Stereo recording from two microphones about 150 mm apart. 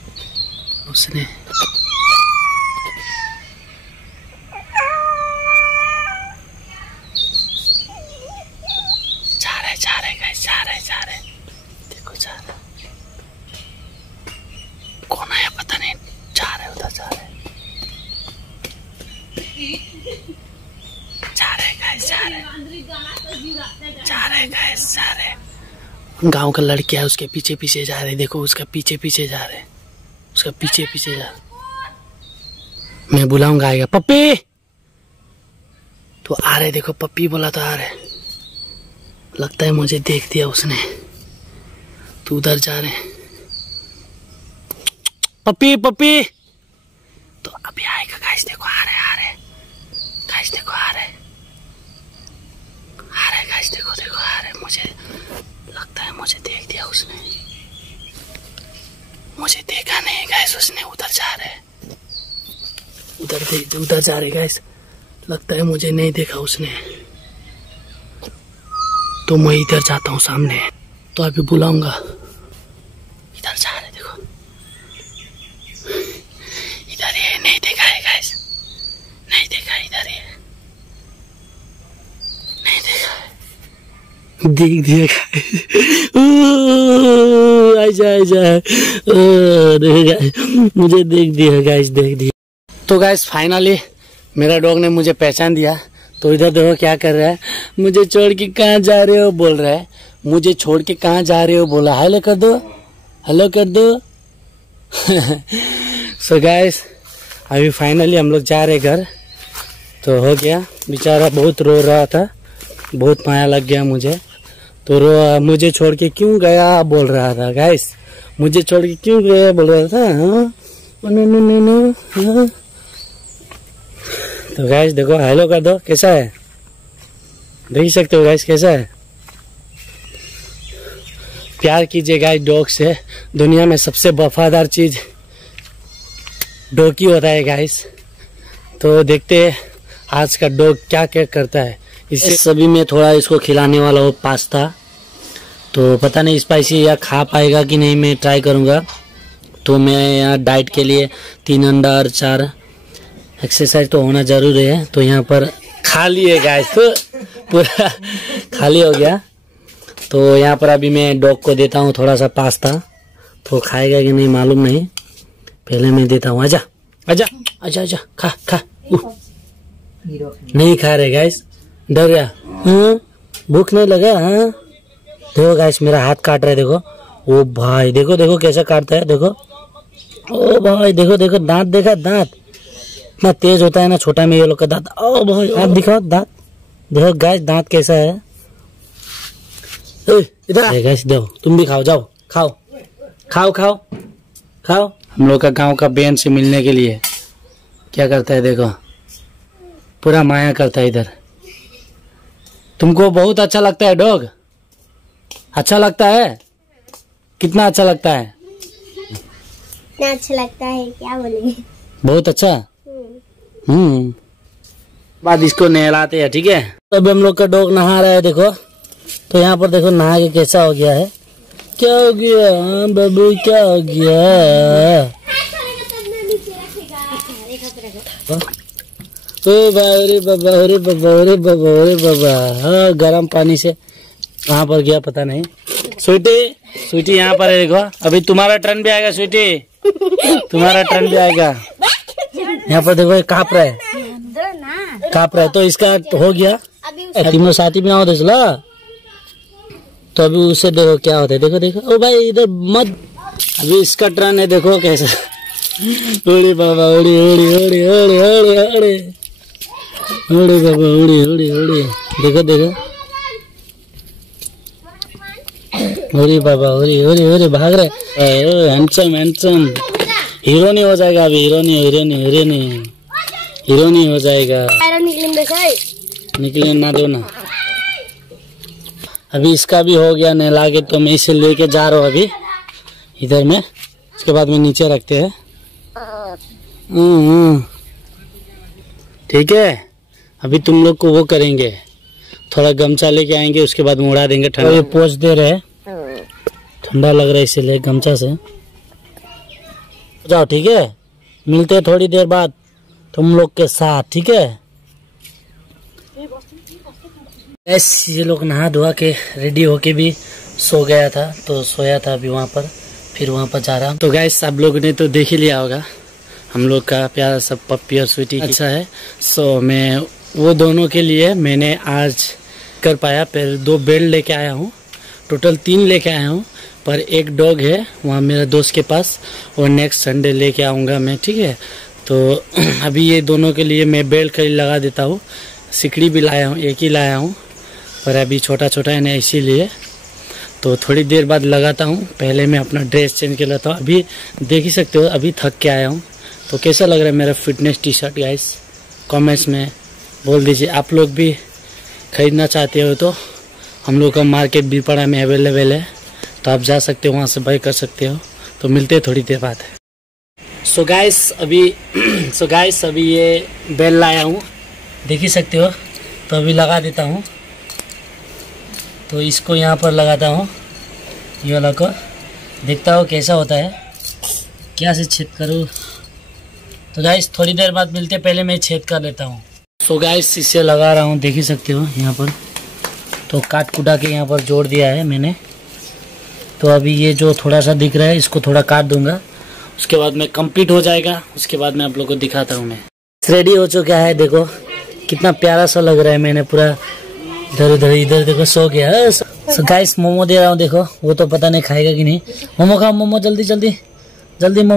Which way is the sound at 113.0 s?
15° left (ahead or behind).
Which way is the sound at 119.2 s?
20° left (ahead or behind).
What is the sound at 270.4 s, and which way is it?
A man's voice, 40° left (ahead or behind).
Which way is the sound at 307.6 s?
20° left (ahead or behind).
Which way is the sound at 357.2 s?
10° left (ahead or behind).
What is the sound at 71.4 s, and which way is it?
Speech, 10° right (ahead or behind).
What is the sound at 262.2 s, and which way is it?
Speech, 30° left (ahead or behind).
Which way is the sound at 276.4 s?
35° left (ahead or behind).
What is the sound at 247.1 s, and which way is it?
Speech, 30° left (ahead or behind).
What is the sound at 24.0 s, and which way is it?
Whispering, 15° left (ahead or behind).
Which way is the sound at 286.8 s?
30° left (ahead or behind).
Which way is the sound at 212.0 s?
35° left (ahead or behind).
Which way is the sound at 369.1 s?
5° left (ahead or behind).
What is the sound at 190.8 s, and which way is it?
Speech, 45° left (ahead or behind).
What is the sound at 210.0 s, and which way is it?
A child's voice, 15° left (ahead or behind).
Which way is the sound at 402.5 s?
25° left (ahead or behind).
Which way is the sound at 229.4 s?
30° left (ahead or behind).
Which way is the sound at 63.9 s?
15° right (ahead or behind).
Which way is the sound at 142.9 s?
5° right (ahead or behind).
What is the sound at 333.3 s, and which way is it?
Speech, 10° left (ahead or behind).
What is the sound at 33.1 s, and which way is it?
Speech, centre (ahead or behind).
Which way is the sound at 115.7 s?
15° left (ahead or behind).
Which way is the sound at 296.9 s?
45° left (ahead or behind).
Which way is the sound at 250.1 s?
30° left (ahead or behind).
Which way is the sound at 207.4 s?
10° left (ahead or behind).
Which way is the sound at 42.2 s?
5° left (ahead or behind).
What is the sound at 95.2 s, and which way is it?
Speech, 10° left (ahead or behind).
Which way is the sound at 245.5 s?
40° left (ahead or behind).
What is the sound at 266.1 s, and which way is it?
A man's voice, 35° left (ahead or behind).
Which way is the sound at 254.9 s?
45° left (ahead or behind).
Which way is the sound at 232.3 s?
30° left (ahead or behind).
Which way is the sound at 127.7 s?
10° left (ahead or behind).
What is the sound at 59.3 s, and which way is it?
Whispering, centre (ahead or behind).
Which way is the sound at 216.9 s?
25° left (ahead or behind).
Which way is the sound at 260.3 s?
30° left (ahead or behind).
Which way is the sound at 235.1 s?
15° right (ahead or behind).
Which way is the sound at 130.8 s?
10° left (ahead or behind).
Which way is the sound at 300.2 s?
40° left (ahead or behind).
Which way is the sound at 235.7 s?
30° right (ahead or behind).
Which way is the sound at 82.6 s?
20° right (ahead or behind).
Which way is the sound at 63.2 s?
10° right (ahead or behind).